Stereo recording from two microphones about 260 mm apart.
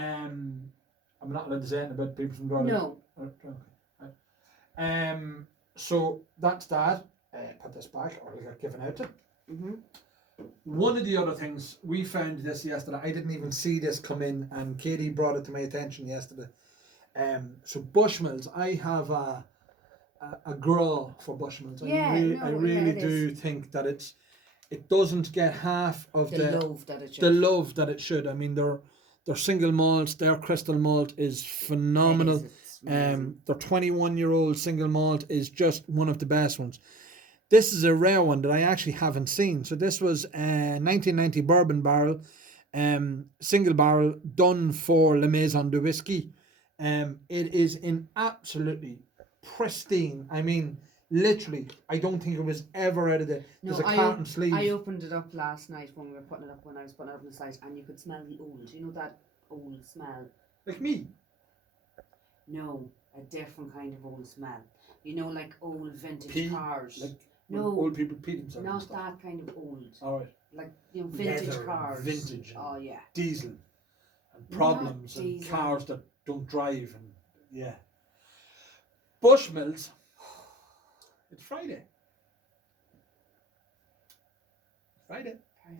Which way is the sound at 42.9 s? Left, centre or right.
Right.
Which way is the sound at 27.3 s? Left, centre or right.
Centre.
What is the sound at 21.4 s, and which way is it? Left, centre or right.
Speech, centre.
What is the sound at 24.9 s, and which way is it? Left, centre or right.
Speech, centre.